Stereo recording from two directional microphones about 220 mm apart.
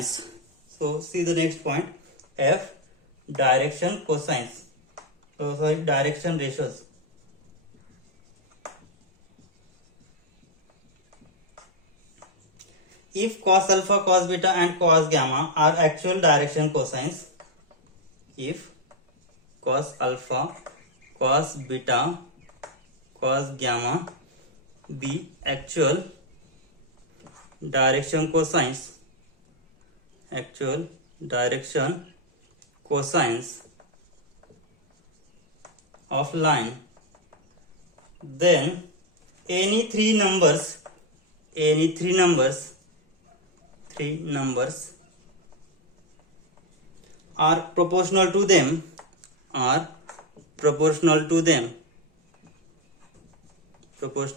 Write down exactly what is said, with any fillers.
So see the next point, F, direction cosines. So sorry, direction ratios. If cos alpha, cos beta and cos gamma are actual direction cosines, if cos alpha, cos beta, cos gamma be actual direction cosines, actual direction cosines of line, then any three numbers, any three numbers, three numbers are proportional to them, are proportional to them, proportional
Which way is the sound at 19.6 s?
55° right (ahead or behind).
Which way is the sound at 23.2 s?
55° right (ahead or behind).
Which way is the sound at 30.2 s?
55° right (ahead or behind).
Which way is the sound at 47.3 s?
55° right (ahead or behind).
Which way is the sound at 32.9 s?
55° right (ahead or behind).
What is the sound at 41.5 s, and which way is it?
Speech, 55° right (ahead or behind).